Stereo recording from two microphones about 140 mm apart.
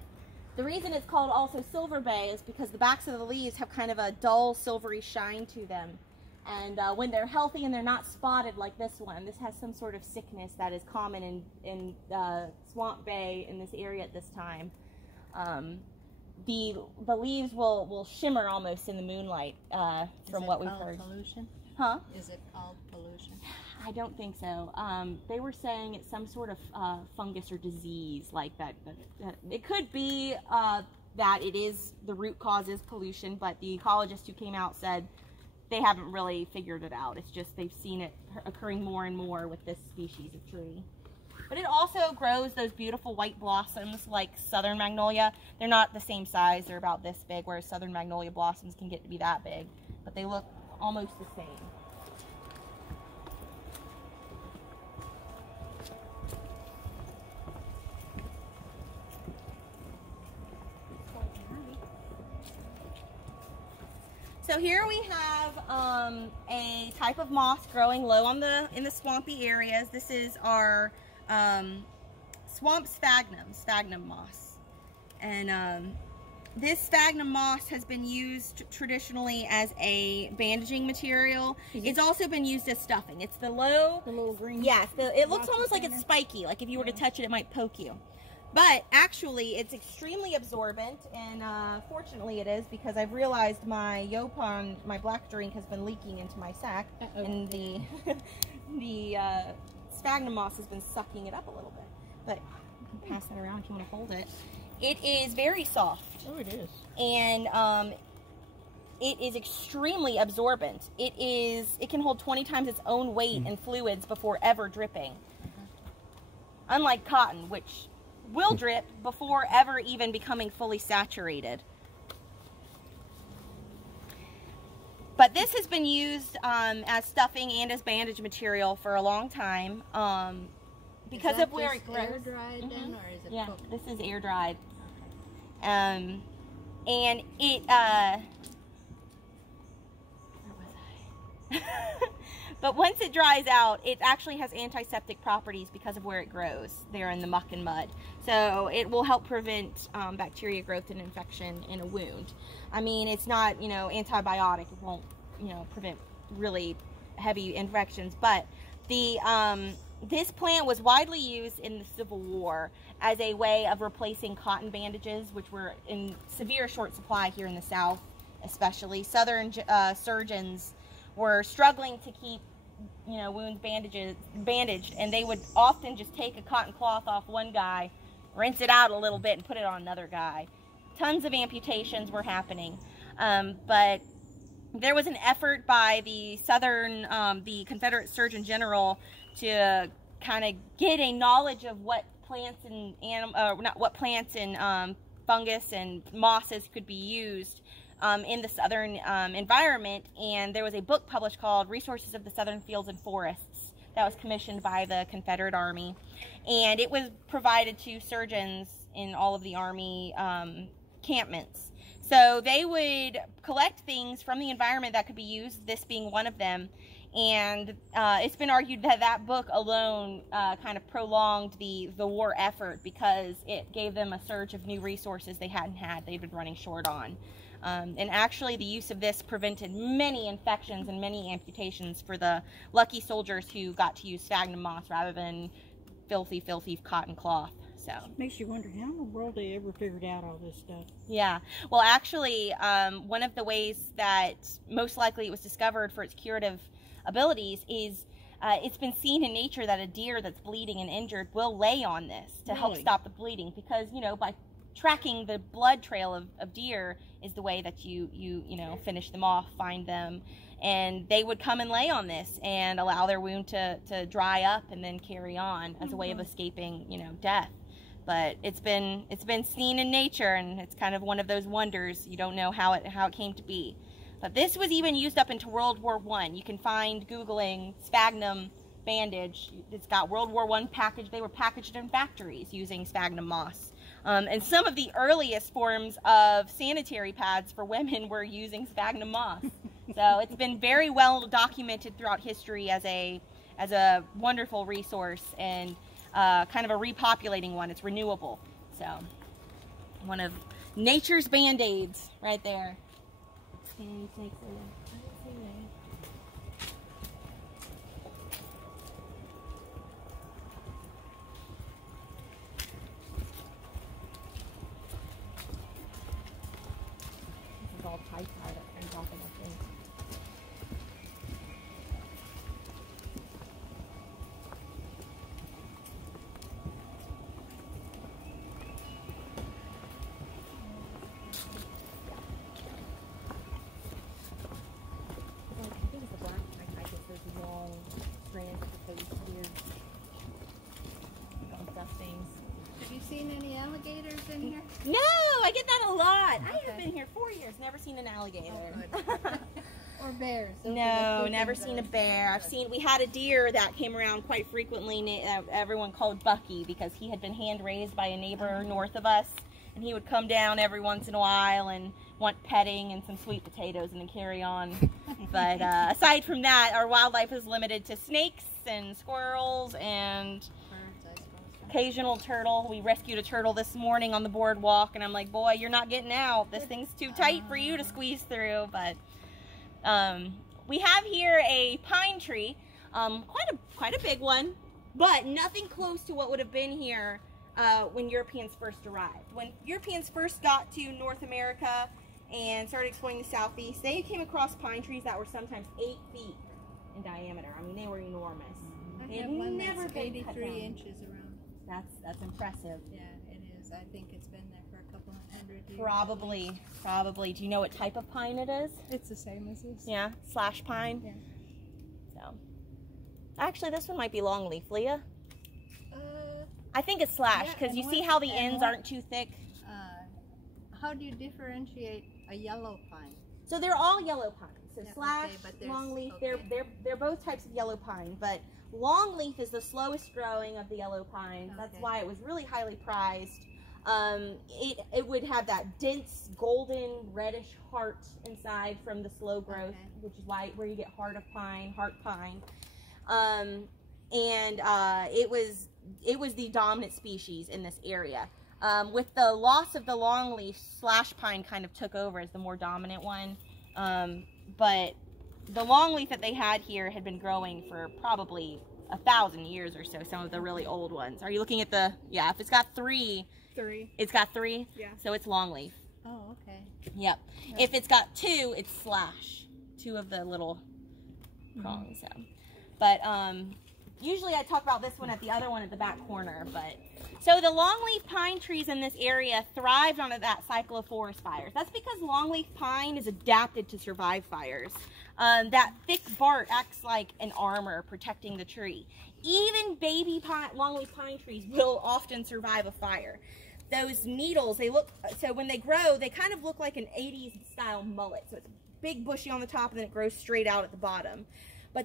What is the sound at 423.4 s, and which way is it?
A woman's voice, 25° right (ahead or behind).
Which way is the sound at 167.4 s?
25° right (ahead or behind).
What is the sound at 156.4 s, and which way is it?
A woman's voice, 15° right (ahead or behind).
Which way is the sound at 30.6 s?
35° right (ahead or behind).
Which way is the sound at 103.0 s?
70° right (ahead or behind).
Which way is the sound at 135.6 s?
5° right (ahead or behind).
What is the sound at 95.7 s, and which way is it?
A woman's voice, 35° right (ahead or behind).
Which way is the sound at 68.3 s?
75° left (ahead or behind).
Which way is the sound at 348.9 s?
15° left (ahead or behind).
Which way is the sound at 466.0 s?
55° left (ahead or behind).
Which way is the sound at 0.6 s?
30° right (ahead or behind).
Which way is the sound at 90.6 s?
40° left (ahead or behind).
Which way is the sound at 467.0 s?
30° left (ahead or behind).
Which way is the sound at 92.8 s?
15° right (ahead or behind).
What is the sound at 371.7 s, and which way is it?
A woman's voice, 10° right (ahead or behind).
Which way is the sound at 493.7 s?
75° right (ahead or behind).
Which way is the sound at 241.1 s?
5° right (ahead or behind).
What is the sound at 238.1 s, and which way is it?
Speech, 75° left (ahead or behind).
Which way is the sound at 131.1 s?
10° left (ahead or behind).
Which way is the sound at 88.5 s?
75° left (ahead or behind).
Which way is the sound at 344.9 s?
25° left (ahead or behind).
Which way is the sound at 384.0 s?
30° right (ahead or behind).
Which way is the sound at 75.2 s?
90° left.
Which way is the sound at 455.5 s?
Centre (ahead or behind).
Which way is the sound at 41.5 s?
25° right (ahead or behind).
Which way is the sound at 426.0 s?
20° right (ahead or behind).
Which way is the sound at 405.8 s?
70° right (ahead or behind).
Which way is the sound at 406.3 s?
75° right (ahead or behind).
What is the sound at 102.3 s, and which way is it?
A woman's voice, 50° right (ahead or behind).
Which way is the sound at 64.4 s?
90° right.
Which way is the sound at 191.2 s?
5° right (ahead or behind).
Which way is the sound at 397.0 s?
50° right (ahead or behind).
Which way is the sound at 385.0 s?
70° right (ahead or behind).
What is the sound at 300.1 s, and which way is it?
Speech, 10° right (ahead or behind).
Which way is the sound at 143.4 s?
10° right (ahead or behind).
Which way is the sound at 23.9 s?
25° right (ahead or behind).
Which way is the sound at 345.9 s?
60° left (ahead or behind).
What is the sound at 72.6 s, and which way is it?
A woman's voice, 80° left.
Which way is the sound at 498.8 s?
65° right (ahead or behind).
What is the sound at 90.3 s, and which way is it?
A woman's voice, 55° left (ahead or behind).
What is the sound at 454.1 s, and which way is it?
Music, 5° left (ahead or behind).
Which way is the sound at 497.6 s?
90° right.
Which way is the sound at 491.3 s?
80° right.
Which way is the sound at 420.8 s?
Centre (ahead or behind).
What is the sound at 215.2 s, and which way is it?
A woman's voice, centre (ahead or behind).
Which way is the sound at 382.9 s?
10° right (ahead or behind).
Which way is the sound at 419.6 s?
5° left (ahead or behind).